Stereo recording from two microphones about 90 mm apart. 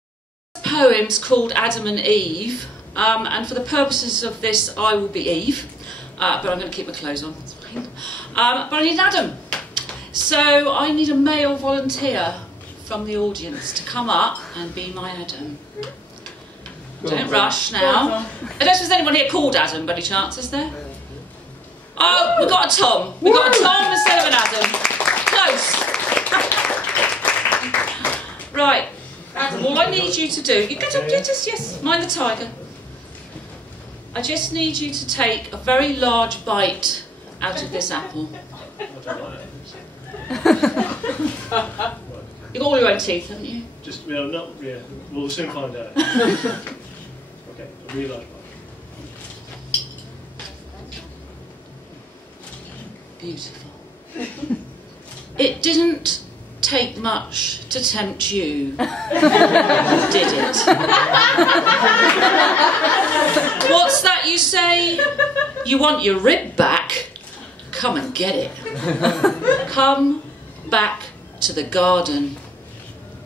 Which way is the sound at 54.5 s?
15° left (ahead or behind).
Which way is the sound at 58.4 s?
5° left (ahead or behind).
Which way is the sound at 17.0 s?
15° left (ahead or behind).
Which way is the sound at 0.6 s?
10° left (ahead or behind).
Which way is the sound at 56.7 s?
15° left (ahead or behind).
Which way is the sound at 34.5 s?
55° right (ahead or behind).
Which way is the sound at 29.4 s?
15° left (ahead or behind).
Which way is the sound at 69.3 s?
20° left (ahead or behind).